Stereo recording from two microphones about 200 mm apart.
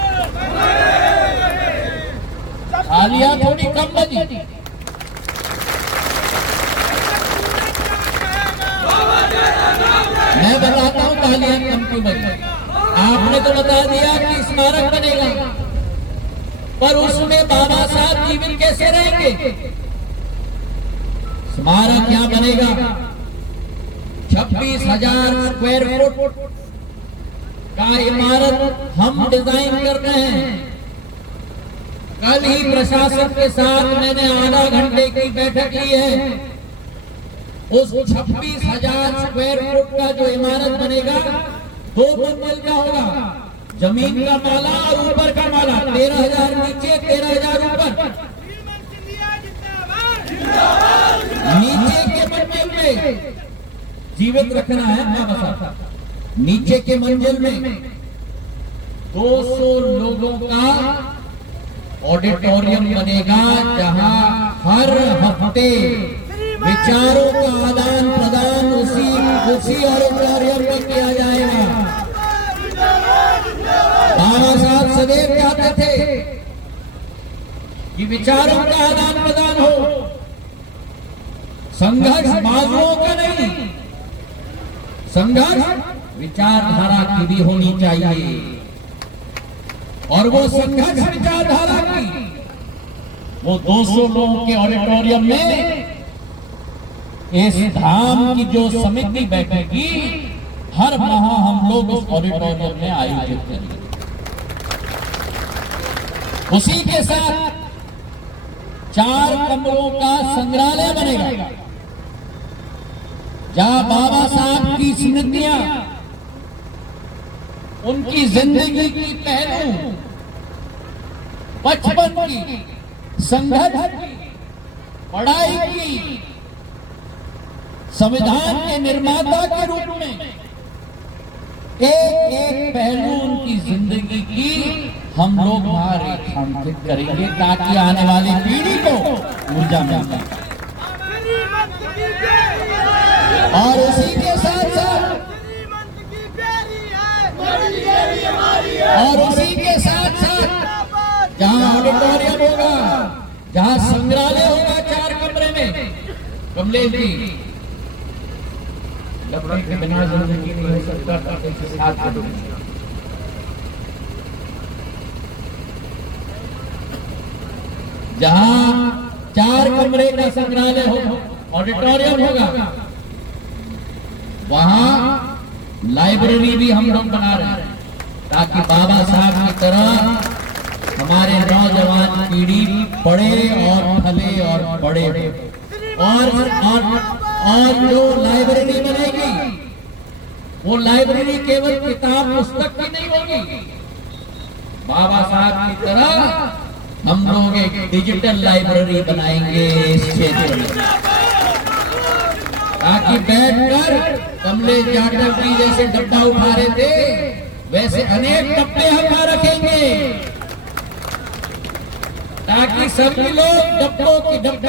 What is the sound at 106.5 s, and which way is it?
Speech, 25° left (ahead or behind).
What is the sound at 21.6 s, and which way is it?
A man's voice, 55° left (ahead or behind).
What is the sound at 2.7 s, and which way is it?
A man's voice, 30° left (ahead or behind).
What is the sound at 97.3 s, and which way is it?
Speech, 25° left (ahead or behind).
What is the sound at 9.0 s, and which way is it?
Crowd, 55° left (ahead or behind).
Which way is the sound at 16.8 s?
55° left (ahead or behind).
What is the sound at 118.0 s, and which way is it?
Speech, 20° left (ahead or behind).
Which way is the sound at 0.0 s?
55° left (ahead or behind).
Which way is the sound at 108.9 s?
25° left (ahead or behind).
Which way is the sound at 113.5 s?
25° left (ahead or behind).